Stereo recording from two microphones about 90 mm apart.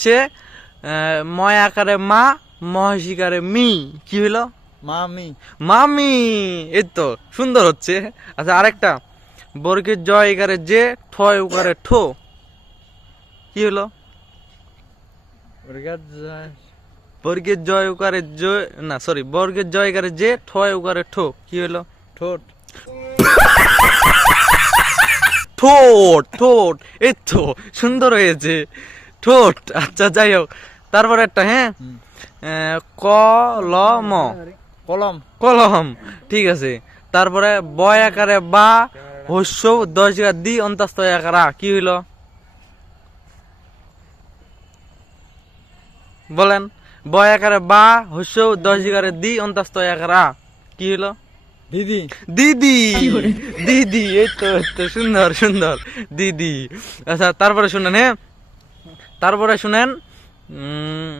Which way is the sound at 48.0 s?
15° left (ahead or behind).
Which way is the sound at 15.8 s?
75° left (ahead or behind).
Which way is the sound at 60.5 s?
20° left (ahead or behind).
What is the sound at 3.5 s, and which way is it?
Speech, 5° left (ahead or behind).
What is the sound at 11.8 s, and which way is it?
Speech, centre (ahead or behind).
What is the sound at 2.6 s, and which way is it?
Speech, 20° left (ahead or behind).